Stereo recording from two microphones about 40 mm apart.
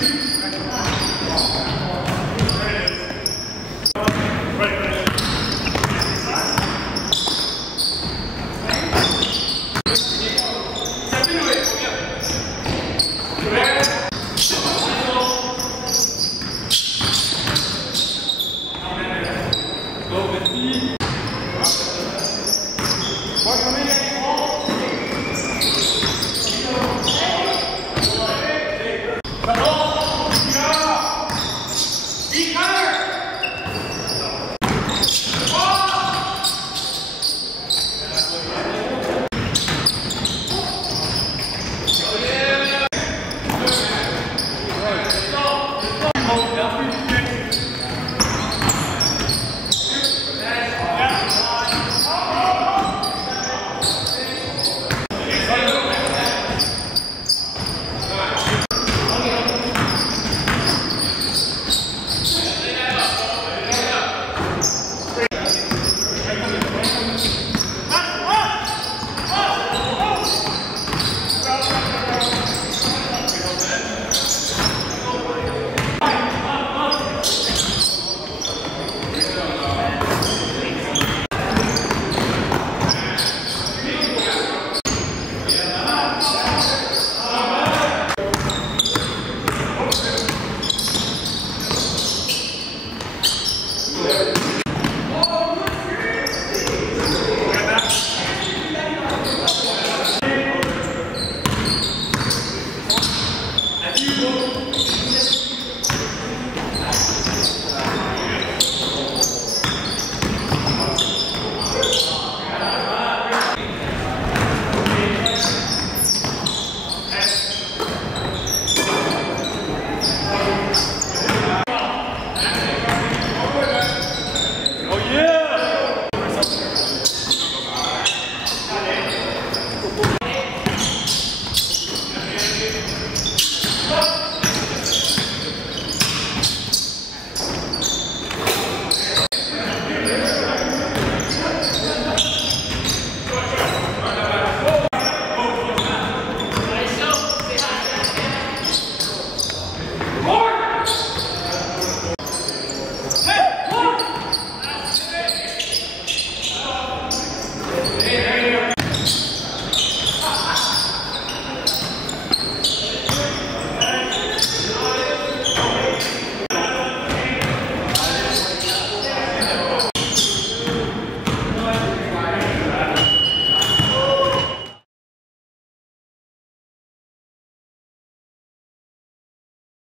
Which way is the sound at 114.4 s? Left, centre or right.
Centre.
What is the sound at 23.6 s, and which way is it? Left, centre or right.
Basketball bounce, centre.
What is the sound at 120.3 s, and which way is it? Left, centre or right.
Basketball bounce, centre.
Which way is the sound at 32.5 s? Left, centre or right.
Centre.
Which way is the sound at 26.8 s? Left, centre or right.
Centre.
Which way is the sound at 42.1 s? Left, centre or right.
Centre.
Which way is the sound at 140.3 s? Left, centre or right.
Centre.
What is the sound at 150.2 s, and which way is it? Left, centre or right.
Basketball bounce, centre.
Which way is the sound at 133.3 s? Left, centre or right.
Centre.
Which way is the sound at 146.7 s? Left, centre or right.
Centre.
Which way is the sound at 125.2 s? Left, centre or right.
Centre.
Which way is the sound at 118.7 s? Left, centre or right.
Centre.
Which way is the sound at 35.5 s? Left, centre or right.
Centre.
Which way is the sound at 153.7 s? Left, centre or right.
Centre.